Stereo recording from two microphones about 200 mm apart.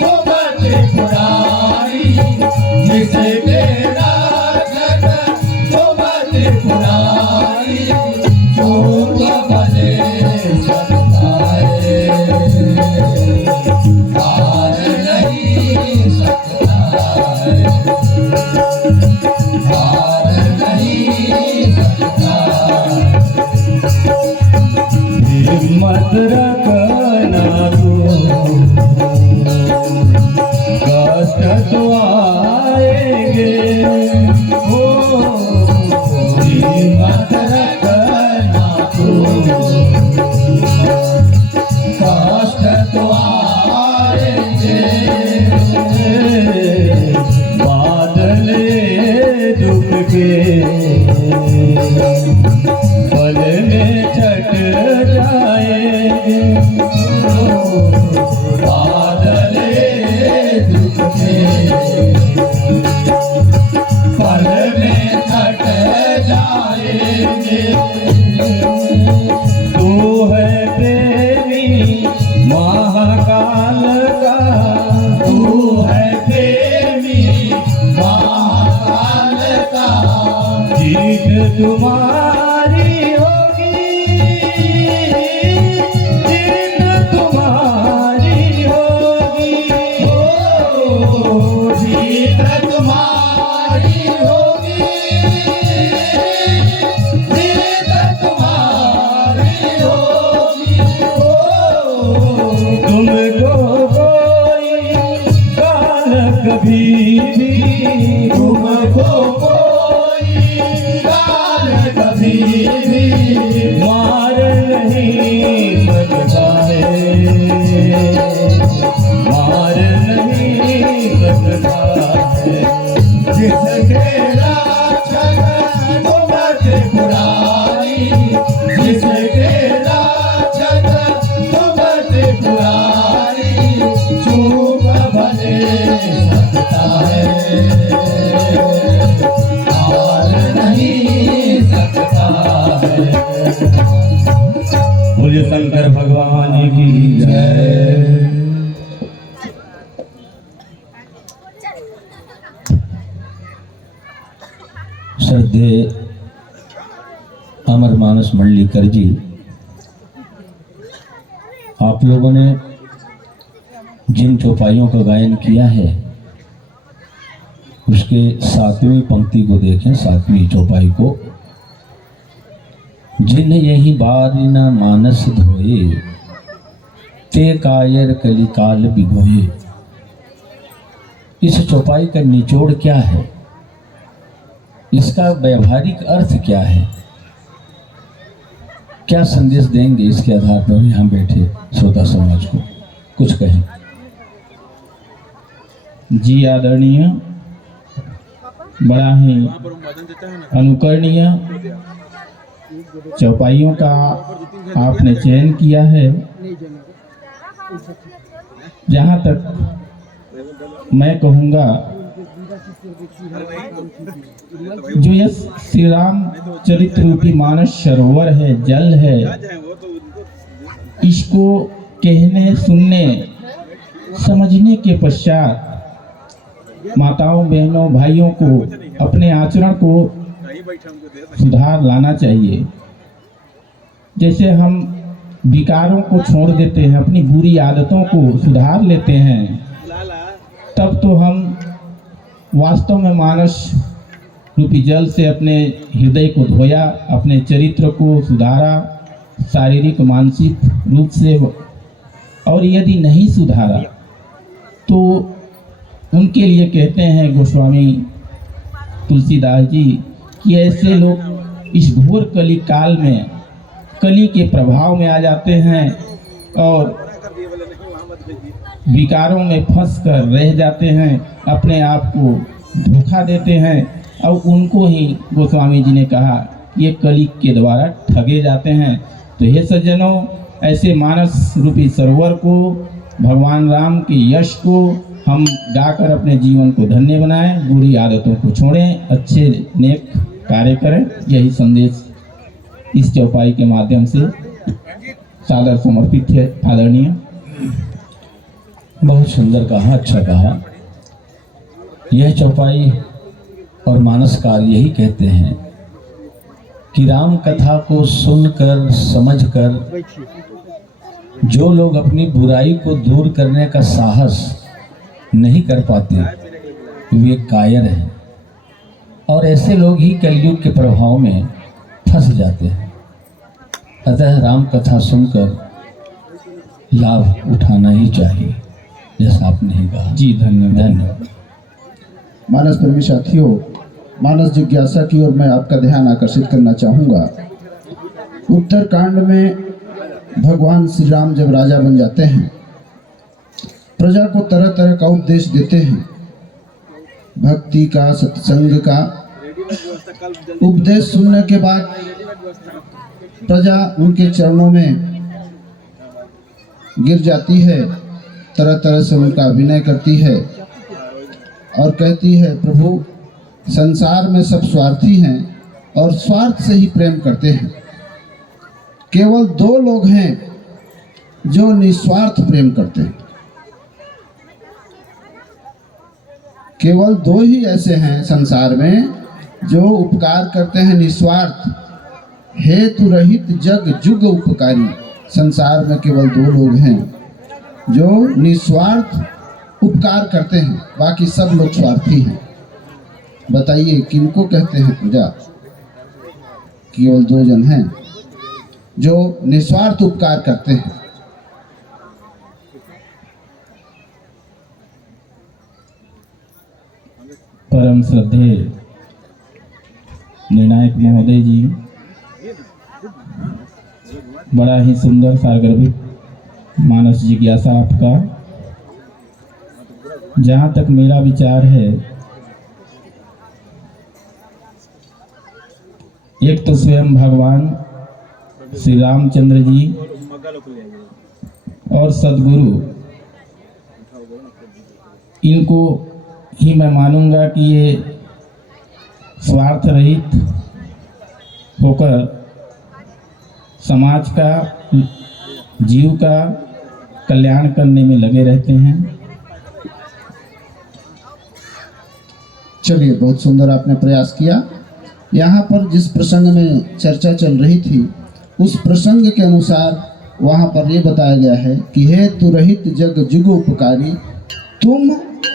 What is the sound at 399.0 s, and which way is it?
A man's voice, 50° right (ahead or behind).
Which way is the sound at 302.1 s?
50° right (ahead or behind).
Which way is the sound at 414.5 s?
50° right (ahead or behind).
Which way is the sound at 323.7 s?
50° right (ahead or behind).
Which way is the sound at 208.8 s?
50° right (ahead or behind).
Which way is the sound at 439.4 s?
50° right (ahead or behind).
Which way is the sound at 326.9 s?
50° right (ahead or behind).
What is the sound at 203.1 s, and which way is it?
A man's voice, 55° right (ahead or behind).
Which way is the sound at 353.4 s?
50° right (ahead or behind).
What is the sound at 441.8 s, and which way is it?
A man's voice, 50° right (ahead or behind).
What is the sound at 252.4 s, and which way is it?
A man's voice, 50° right (ahead or behind).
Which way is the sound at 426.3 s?
50° right (ahead or behind).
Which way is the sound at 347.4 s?
50° right (ahead or behind).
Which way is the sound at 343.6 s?
50° right (ahead or behind).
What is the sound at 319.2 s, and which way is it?
A man's voice, 50° right (ahead or behind).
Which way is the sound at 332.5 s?
50° right (ahead or behind).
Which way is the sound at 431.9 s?
50° right (ahead or behind).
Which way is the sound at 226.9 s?
50° right (ahead or behind).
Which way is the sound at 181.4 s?
50° right (ahead or behind).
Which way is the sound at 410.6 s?
50° right (ahead or behind).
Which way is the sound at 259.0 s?
50° right (ahead or behind).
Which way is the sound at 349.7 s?
50° right (ahead or behind).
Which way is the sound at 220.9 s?
50° right (ahead or behind).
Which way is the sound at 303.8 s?
55° right (ahead or behind).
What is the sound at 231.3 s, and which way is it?
Speech, 50° right (ahead or behind).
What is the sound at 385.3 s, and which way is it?
A man's voice, 50° right (ahead or behind).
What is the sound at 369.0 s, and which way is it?
A man's voice, 50° right (ahead or behind).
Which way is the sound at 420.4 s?
50° right (ahead or behind).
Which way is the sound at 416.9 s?
55° right (ahead or behind).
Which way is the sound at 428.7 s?
50° right (ahead or behind).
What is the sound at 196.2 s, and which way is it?
A man's voice, 50° right (ahead or behind).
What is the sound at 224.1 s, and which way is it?
Speech, 50° right (ahead or behind).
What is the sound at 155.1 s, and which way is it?
Cat, 50° right (ahead or behind).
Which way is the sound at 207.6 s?
15° left (ahead or behind).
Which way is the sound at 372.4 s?
50° right (ahead or behind).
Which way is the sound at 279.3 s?
50° right (ahead or behind).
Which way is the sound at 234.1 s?
50° right (ahead or behind).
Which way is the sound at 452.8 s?
50° right (ahead or behind).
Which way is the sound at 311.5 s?
50° right (ahead or behind).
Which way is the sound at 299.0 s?
50° right (ahead or behind).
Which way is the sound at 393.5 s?
50° right (ahead or behind).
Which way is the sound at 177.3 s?
50° right (ahead or behind).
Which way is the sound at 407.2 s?
50° right (ahead or behind).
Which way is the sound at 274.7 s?
50° right (ahead or behind).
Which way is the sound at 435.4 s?
50° right (ahead or behind).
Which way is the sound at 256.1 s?
50° right (ahead or behind).